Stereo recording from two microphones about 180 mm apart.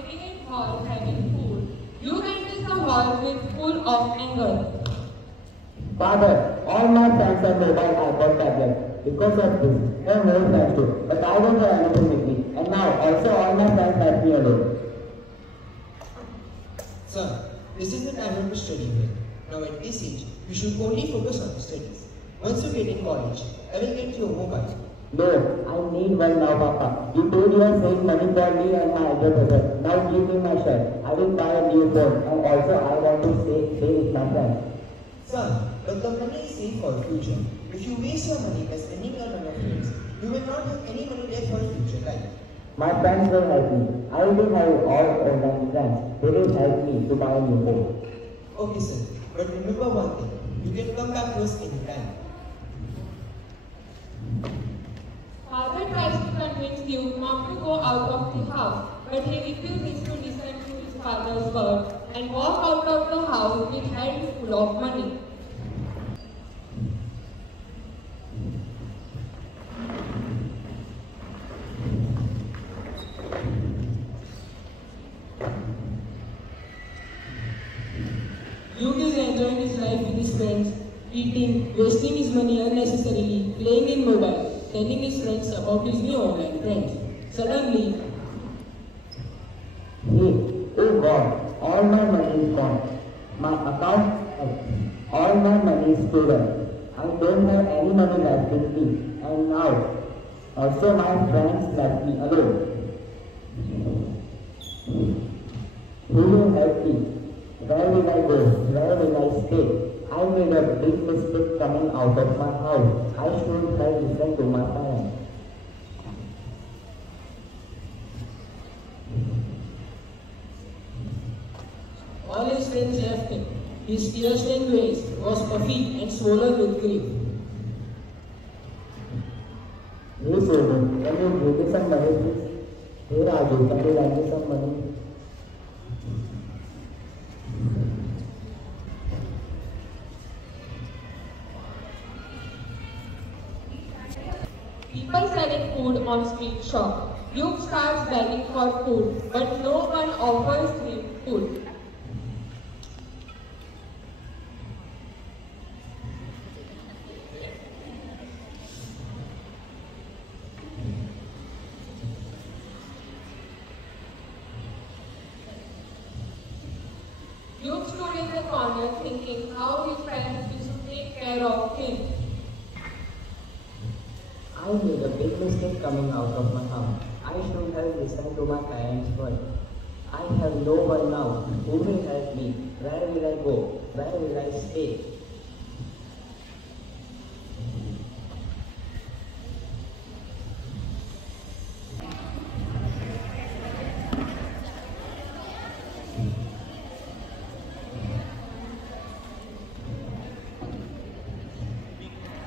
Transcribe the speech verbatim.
Infinite hall having food. You enter the hall with full of anger. Father, all my friends have mobile iPod tablets. Because of this, they have more friends too. But I don't have anything with me. And now also all my friends left me alone. Sir, this is the time to study here. Now at this age, you should only focus on the studies. Once you get in college, I will get you a mobile. No, I need one now, Papa. You told you are saving money for me and my elder brother. Now give me my shirt. I will buy a new phone. And also I want to stay, stay with my friends. Son, but the money is saved for the future. If you waste your money by spending it on your friends, you will not have any money left for the future life. My friends will help me. I will have all online friends. They will help me to buy a new phone. Okay, sir. But remember one thing. You can come back to us anytime. Father tries to convince you not to go out of the house, but he refuses to listen to his father's word and walk out of the house with hands full of money. Luke is enjoying his life with his friends, eating, wasting his money unnecessarily, playing in mobile, telling his friends about his new online friends. Suddenly, hey, oh God, all my money is gone. My account, all my money is stolen. I don't have any money left with me, and now also my friends left me alone. Who will help me? Where will I go? Where will I stay? I made a big mistake coming out of my house. I shouldn't have listened to my parents. All his friends left him. His tear-stained face was puffy and swollen with grief. Hey Soden, can you give me some money please? Hey Raju, can you lend me some money? People selling food on street shop. Luke starts begging for food, but no one offers him food. Luke stood in the corner thinking how his parents used to take care of him. I made a big mistake coming out of my house. I should have listened to my parents' word. I have no one now. Who will help me? Where will I go? Where will I stay?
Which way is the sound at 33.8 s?
30° left (ahead or behind).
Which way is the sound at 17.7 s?
30° left (ahead or behind).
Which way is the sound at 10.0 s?
30° left (ahead or behind).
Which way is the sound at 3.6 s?
30° left (ahead or behind).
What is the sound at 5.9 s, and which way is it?
A man's voice, 30° left (ahead or behind).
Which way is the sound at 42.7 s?
35° left (ahead or behind).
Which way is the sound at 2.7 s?
30° left (ahead or behind).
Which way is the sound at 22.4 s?
30° left (ahead or behind).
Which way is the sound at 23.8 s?
30° left (ahead or behind).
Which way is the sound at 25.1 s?
30° left (ahead or behind).